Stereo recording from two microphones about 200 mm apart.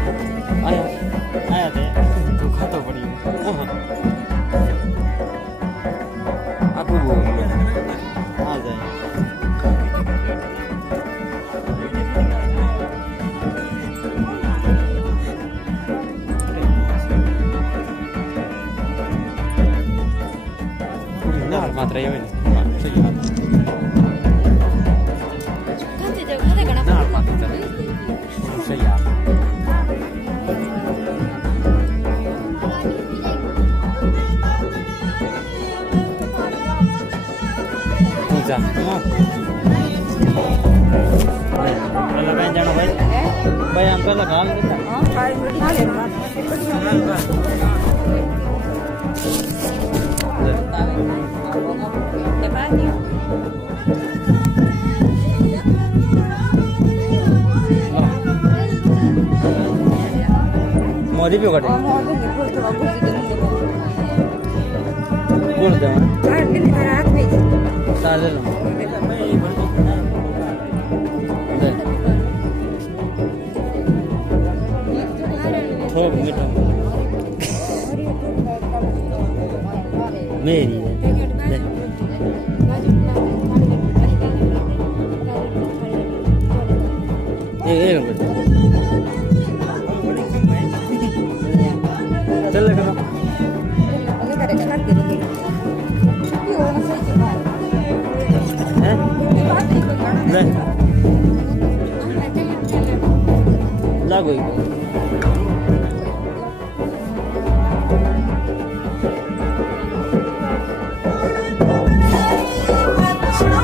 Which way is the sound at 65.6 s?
55° right (ahead or behind).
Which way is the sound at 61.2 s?
55° right (ahead or behind).